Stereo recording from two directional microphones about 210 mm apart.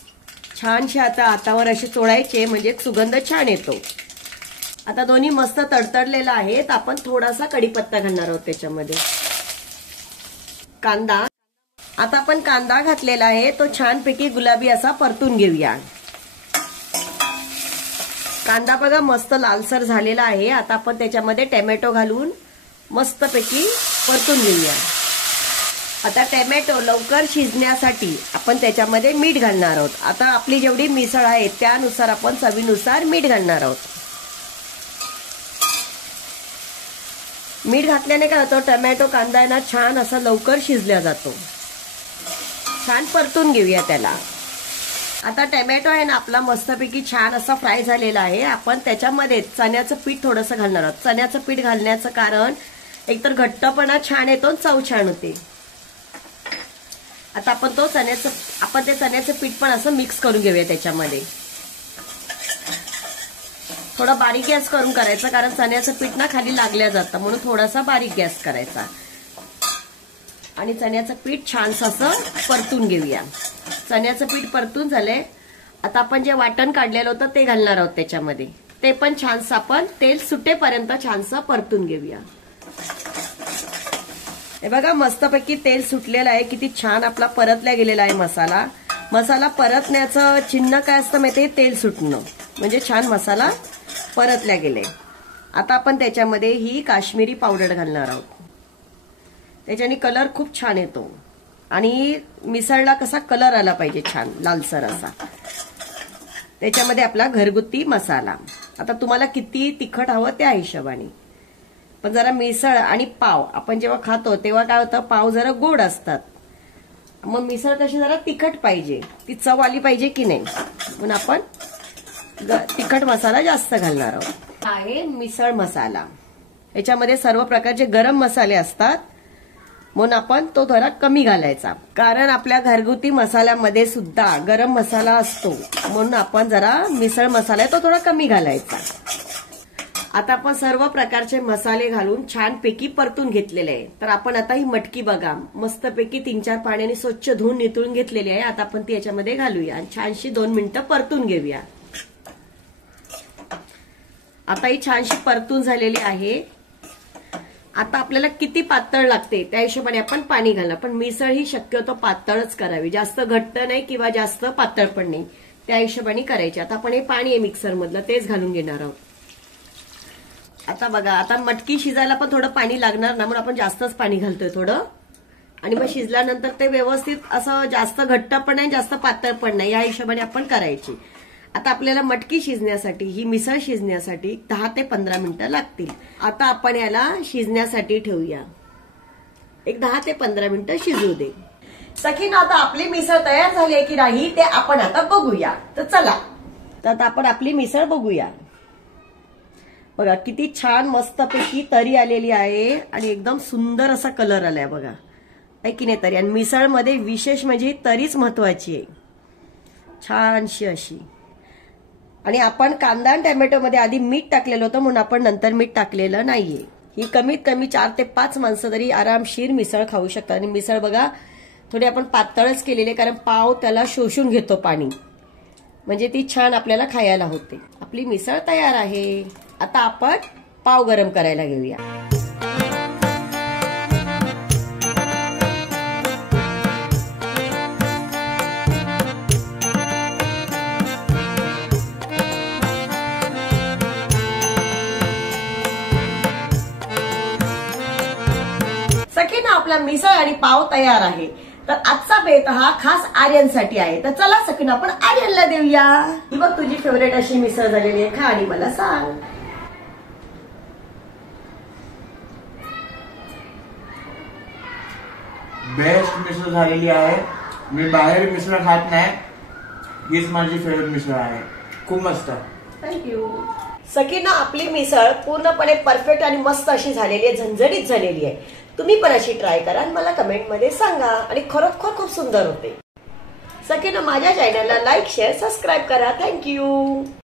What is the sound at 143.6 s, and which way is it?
Speech, 50° left (ahead or behind).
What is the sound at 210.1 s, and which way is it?
Speech, 50° left (ahead or behind).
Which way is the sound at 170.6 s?
55° left (ahead or behind).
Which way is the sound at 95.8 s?
55° left (ahead or behind).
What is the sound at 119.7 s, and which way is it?
A woman's voice, 50° left (ahead or behind).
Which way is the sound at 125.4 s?
55° left (ahead or behind).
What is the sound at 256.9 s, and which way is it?
A woman's voice, 10° right (ahead or behind).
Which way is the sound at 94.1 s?
50° left (ahead or behind).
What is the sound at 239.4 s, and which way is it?
Music, centre (ahead or behind).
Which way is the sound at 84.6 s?
50° left (ahead or behind).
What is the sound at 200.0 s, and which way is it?
A woman's voice, 45° left (ahead or behind).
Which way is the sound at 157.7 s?
55° left (ahead or behind).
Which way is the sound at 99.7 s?
50° left (ahead or behind).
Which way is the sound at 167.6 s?
40° left (ahead or behind).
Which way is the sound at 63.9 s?
55° left (ahead or behind).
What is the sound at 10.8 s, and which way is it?
A woman's voice, 45° left (ahead or behind).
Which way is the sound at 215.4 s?
55° left (ahead or behind).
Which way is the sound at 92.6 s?
55° left (ahead or behind).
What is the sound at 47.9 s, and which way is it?
Speech, 55° left (ahead or behind).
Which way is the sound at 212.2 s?
45° left (ahead or behind).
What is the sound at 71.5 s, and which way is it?
Speech, 55° left (ahead or behind).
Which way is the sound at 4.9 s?
55° left (ahead or behind).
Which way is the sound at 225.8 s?
40° left (ahead or behind).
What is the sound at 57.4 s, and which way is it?
Sizzle, 55° left (ahead or behind).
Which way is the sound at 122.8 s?
50° left (ahead or behind).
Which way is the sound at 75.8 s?
50° left (ahead or behind).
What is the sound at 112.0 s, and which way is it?
Speech, 50° left (ahead or behind).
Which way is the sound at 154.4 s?
50° left (ahead or behind).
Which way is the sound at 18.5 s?
55° left (ahead or behind).